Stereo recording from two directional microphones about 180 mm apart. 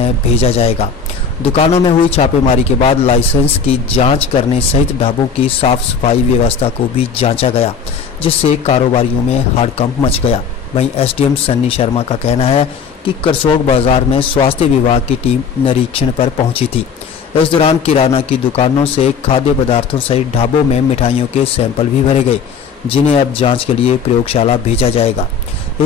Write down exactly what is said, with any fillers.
भेजा जाएगा। दुकानों में हुई छापेमारी के बाद लाइसेंस की जांच करने सहित ढाबों की साफ सफाई व्यवस्था को भी जांचा गया, जिससे कारोबारियों में हड़कंप मच गया। वहीं एसडीएम सन्नी शर्मा का कहना है कि करसोग बाजार में स्वास्थ्य विभाग की टीम निरीक्षण पर पहुंची थी। इस दौरान किराना की दुकानों से खाद्य पदार्थों सहित ढाबों में मिठाइयों के सैंपल भी भरे गए, जिन्हें अब जांच के लिए प्रयोगशाला भेजा जाएगा।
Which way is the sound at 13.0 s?
30° left (ahead or behind).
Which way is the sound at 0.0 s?
35° left (ahead or behind).